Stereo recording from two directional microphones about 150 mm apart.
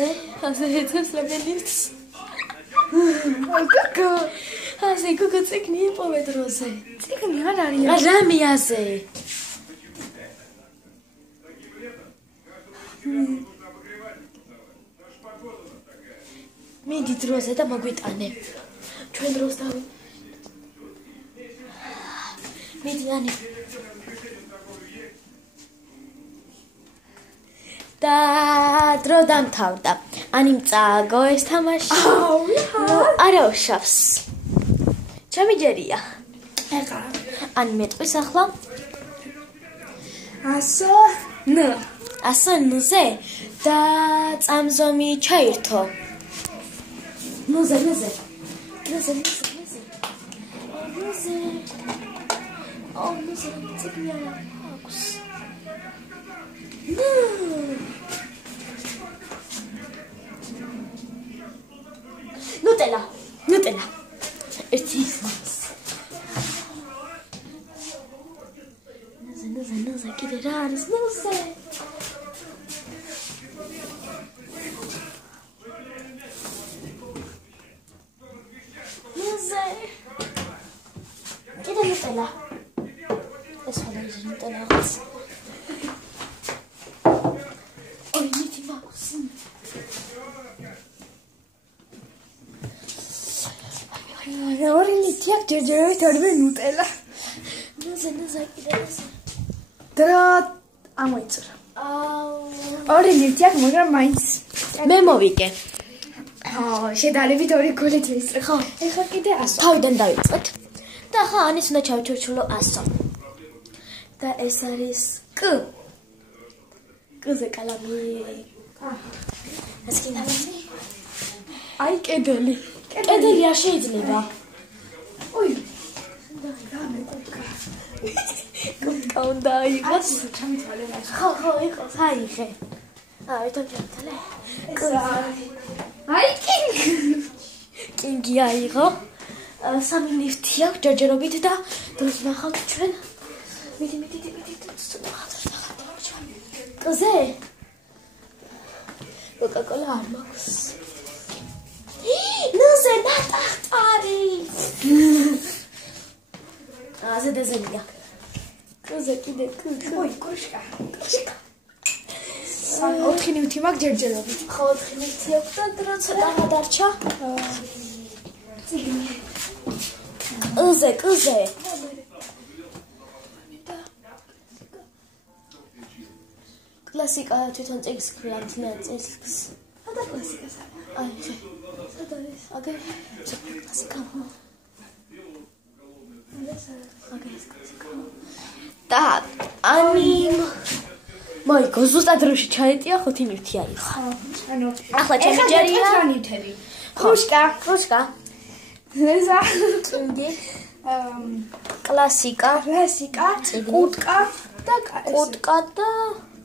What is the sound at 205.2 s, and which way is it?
A woman's voice, 5° left (ahead or behind).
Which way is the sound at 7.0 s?
10° right (ahead or behind).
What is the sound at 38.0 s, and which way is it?
Speech, centre (ahead or behind).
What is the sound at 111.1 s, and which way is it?
A woman's voice, centre (ahead or behind).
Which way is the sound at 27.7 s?
10° right (ahead or behind).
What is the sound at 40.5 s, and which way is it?
Speech, 20° left (ahead or behind).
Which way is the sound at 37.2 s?
10° right (ahead or behind).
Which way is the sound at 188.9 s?
Centre (ahead or behind).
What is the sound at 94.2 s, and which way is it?
A woman's voice, 25° right (ahead or behind).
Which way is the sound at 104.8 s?
30° left (ahead or behind).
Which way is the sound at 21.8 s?
Centre (ahead or behind).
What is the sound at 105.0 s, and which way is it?
Speech, 15° left (ahead or behind).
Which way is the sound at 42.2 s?
10° right (ahead or behind).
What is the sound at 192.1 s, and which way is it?
Speech, 10° right (ahead or behind).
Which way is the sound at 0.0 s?
Centre (ahead or behind).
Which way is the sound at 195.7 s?
80° right.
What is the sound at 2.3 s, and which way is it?
Dog, centre (ahead or behind).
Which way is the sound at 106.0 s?
5° right (ahead or behind).